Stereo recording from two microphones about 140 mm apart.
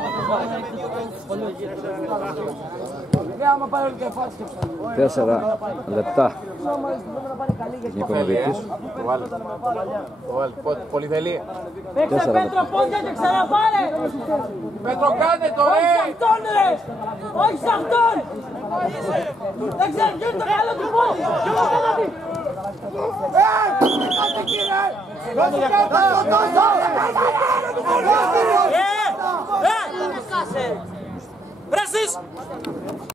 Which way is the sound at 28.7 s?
Centre (ahead or behind).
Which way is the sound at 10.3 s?
30° right (ahead or behind).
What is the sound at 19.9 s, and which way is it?
Speech, 20° left (ahead or behind).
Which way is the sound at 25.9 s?
20° right (ahead or behind).